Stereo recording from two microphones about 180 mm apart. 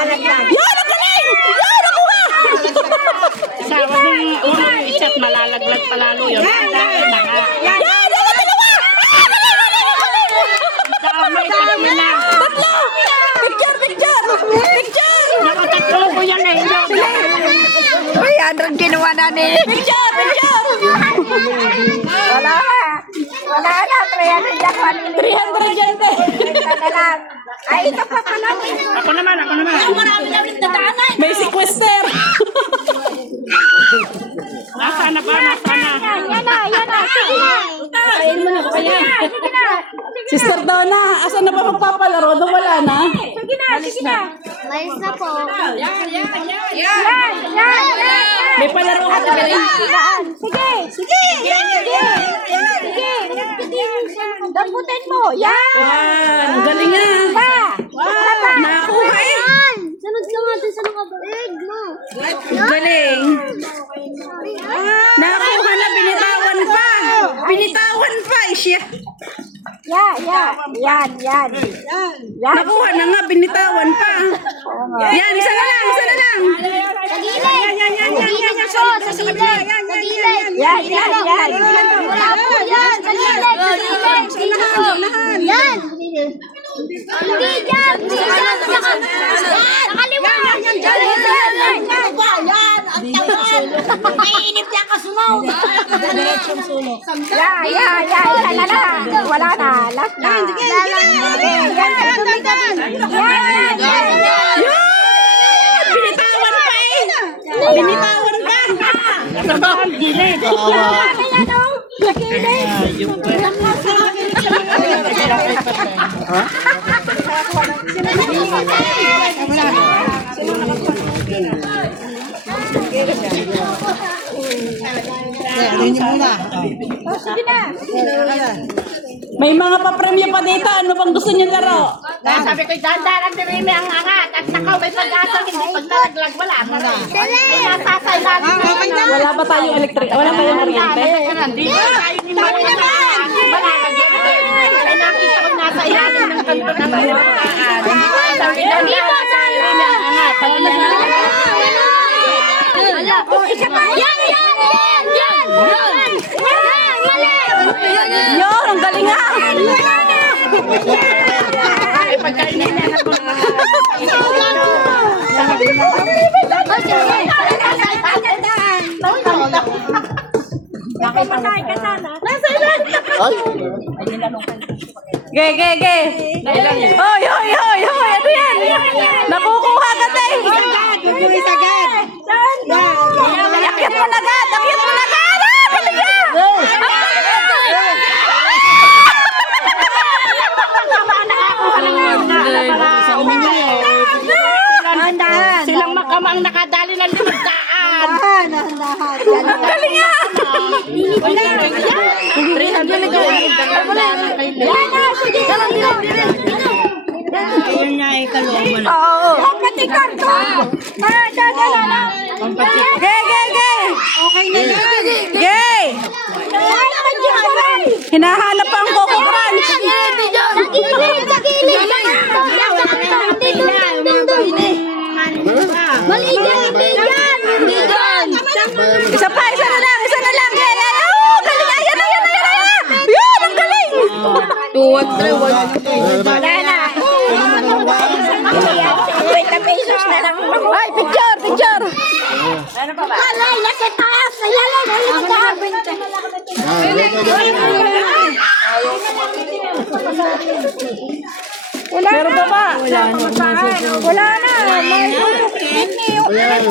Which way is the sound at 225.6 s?
40° right (ahead or behind).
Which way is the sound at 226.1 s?
15° right (ahead or behind).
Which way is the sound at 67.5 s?
50° left (ahead or behind).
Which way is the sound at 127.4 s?
20° right (ahead or behind).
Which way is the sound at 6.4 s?
35° right (ahead or behind).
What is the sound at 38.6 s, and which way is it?
A woman's voice, 30° right (ahead or behind).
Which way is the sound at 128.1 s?
45° right (ahead or behind).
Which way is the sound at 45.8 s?
30° right (ahead or behind).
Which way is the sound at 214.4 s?
30° right (ahead or behind).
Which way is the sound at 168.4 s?
55° right (ahead or behind).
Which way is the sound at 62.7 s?
55° left (ahead or behind).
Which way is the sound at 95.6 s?
45° right (ahead or behind).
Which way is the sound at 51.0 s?
40° right (ahead or behind).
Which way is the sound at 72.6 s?
50° left (ahead or behind).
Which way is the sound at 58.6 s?
50° left (ahead or behind).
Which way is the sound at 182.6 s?
40° right (ahead or behind).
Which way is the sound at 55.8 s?
45° left (ahead or behind).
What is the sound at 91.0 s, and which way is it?
Speech, 15° right (ahead or behind).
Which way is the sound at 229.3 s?
Centre (ahead or behind).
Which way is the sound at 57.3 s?
25° right (ahead or behind).